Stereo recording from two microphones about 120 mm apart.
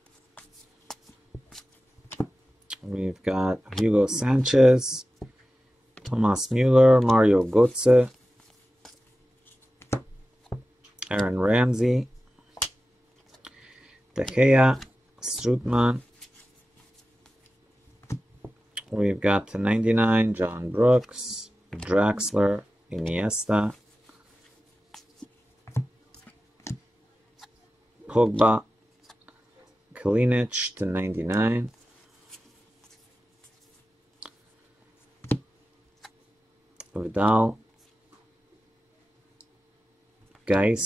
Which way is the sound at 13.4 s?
5° right (ahead or behind).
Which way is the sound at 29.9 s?
10° right (ahead or behind).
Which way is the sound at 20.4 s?
20° right (ahead or behind).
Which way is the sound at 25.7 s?
20° left (ahead or behind).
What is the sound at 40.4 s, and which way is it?
Speech, 10° right (ahead or behind).